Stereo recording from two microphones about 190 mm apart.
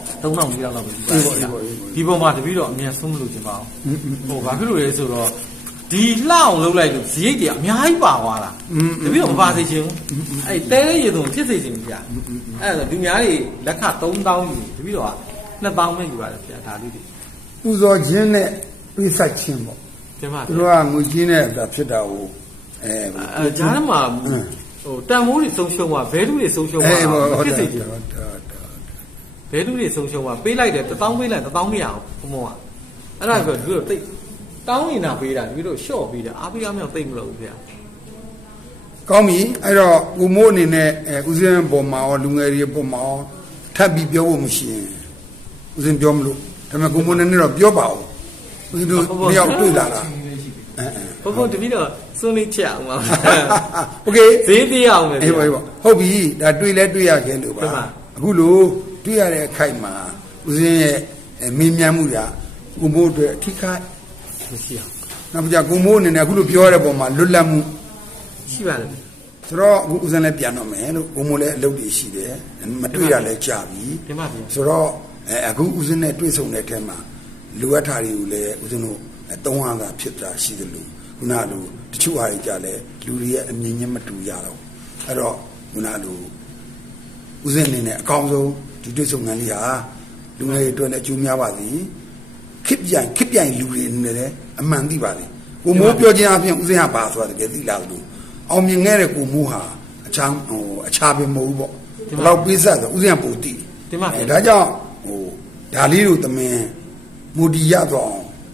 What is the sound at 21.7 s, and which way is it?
A man's voice, 10° left (ahead or behind).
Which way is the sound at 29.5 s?
5° left (ahead or behind).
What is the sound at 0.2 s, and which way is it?
Speech, 10° left (ahead or behind).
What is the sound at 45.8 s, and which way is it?
A man's voice, centre (ahead or behind).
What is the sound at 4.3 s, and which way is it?
A man's voice, 10° left (ahead or behind).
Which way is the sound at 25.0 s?
10° left (ahead or behind).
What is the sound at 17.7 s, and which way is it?
Speech, 15° left (ahead or behind).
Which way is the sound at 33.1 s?
5° left (ahead or behind).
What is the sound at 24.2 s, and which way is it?
Speech, 20° left (ahead or behind).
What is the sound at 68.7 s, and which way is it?
A man's voice, 10° left (ahead or behind).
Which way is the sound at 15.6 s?
10° left (ahead or behind).